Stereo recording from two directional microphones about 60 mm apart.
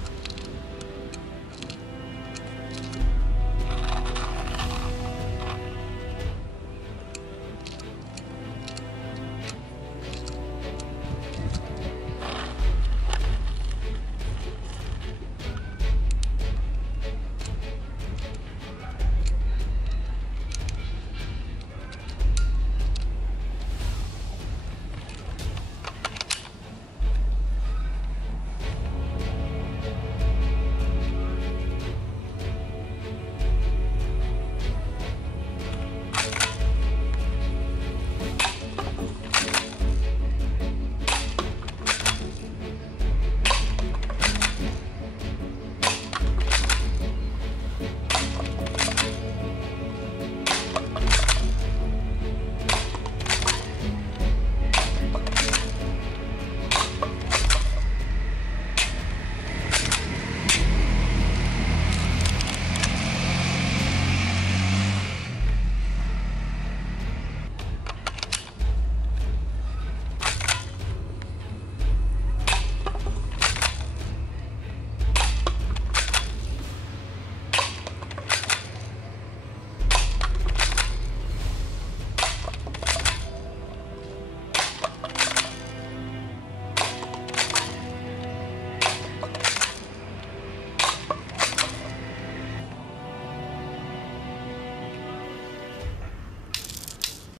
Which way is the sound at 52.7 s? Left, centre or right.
Centre.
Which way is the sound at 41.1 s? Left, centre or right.
Centre.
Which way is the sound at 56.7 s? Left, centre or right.
Centre.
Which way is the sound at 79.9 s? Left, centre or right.
Centre.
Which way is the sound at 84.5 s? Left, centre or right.
Centre.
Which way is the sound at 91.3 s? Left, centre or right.
Centre.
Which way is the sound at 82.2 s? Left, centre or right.
Centre.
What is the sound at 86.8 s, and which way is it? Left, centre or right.
Music, centre.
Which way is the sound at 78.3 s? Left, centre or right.
Left.